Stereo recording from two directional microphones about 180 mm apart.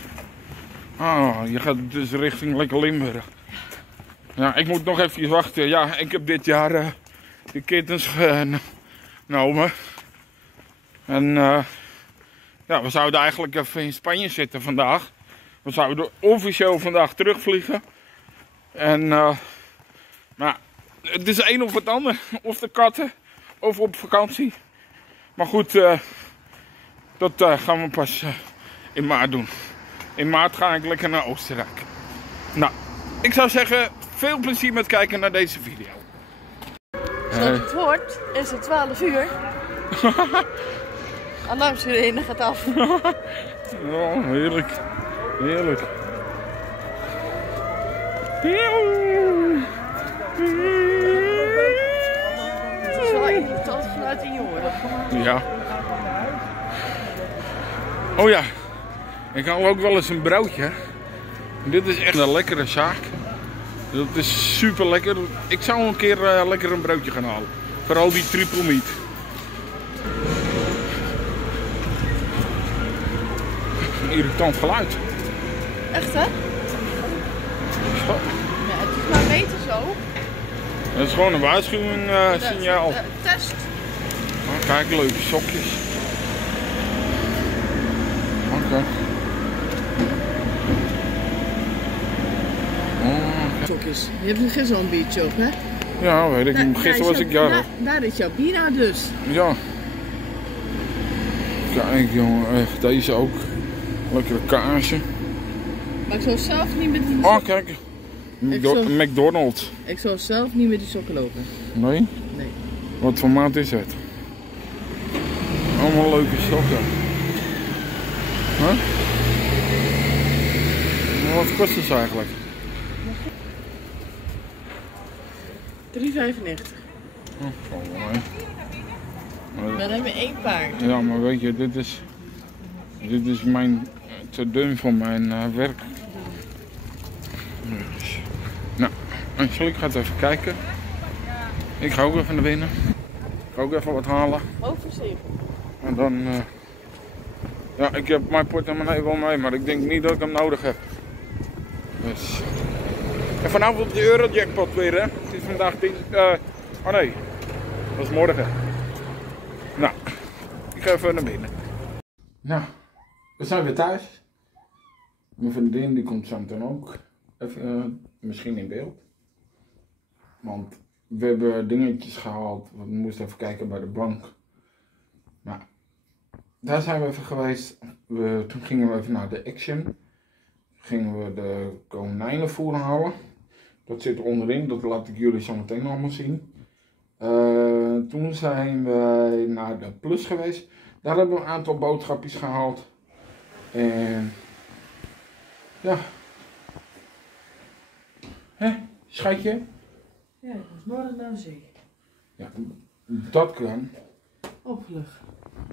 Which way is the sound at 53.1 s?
15° right (ahead or behind).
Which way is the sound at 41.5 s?
20° right (ahead or behind).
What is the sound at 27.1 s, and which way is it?
Speech, 10° right (ahead or behind).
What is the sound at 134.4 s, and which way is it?
Speech, 20° right (ahead or behind).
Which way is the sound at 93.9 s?
85° right.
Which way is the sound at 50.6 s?
5° right (ahead or behind).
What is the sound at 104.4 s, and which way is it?
Speech, 10° right (ahead or behind).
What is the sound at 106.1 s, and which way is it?
Speech, 60° right (ahead or behind).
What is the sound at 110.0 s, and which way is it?
Speech, 80° right.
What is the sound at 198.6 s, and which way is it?
Speech, 25° right (ahead or behind).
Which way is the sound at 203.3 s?
25° right (ahead or behind).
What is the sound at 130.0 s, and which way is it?
Speech, 40° right (ahead or behind).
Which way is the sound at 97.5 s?
90° right.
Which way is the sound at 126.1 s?
25° right (ahead or behind).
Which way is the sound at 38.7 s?
20° right (ahead or behind).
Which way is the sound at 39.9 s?
5° left (ahead or behind).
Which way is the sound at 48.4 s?
10° right (ahead or behind).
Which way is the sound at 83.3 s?
15° right (ahead or behind).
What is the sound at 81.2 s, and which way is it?
Speech, 5° right (ahead or behind).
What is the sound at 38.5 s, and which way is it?
Speech, centre (ahead or behind).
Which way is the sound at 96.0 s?
15° right (ahead or behind).